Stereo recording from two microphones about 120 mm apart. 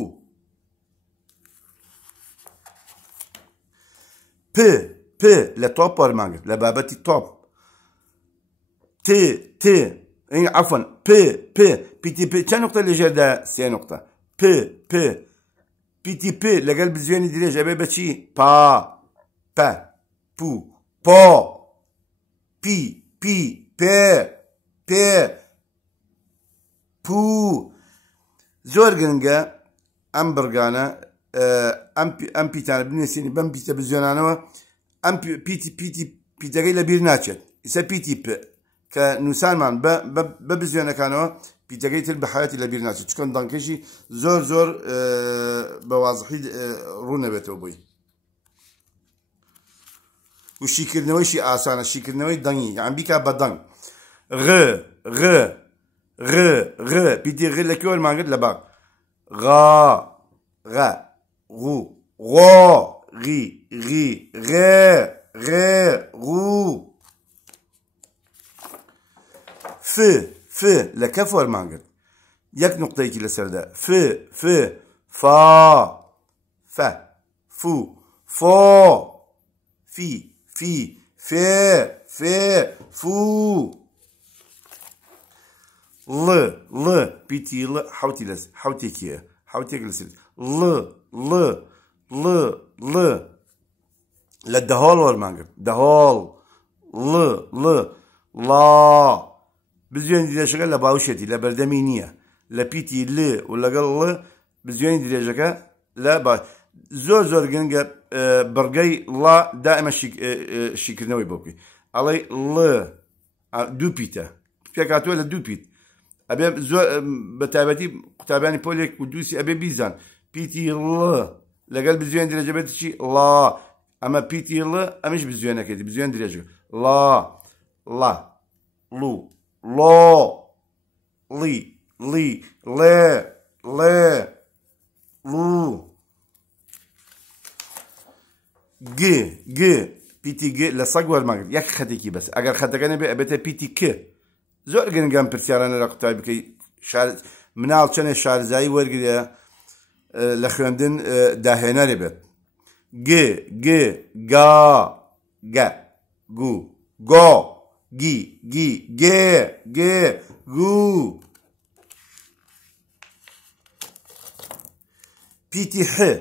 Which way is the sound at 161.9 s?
Centre (ahead or behind).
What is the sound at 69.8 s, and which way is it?
Speech, 25° right (ahead or behind).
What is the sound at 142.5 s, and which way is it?
A man's voice, 15° right (ahead or behind).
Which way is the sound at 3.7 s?
30° right (ahead or behind).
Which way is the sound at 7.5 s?
25° right (ahead or behind).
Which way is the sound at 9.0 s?
20° right (ahead or behind).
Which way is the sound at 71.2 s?
25° right (ahead or behind).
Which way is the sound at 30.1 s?
30° right (ahead or behind).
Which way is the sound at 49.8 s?
Centre (ahead or behind).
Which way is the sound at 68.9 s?
30° right (ahead or behind).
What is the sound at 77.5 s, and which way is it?
Speech, 25° right (ahead or behind).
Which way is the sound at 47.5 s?
30° right (ahead or behind).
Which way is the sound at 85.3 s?
30° right (ahead or behind).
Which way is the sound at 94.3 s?
25° right (ahead or behind).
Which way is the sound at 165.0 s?
25° right (ahead or behind).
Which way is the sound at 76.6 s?
25° right (ahead or behind).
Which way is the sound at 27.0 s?
30° right (ahead or behind).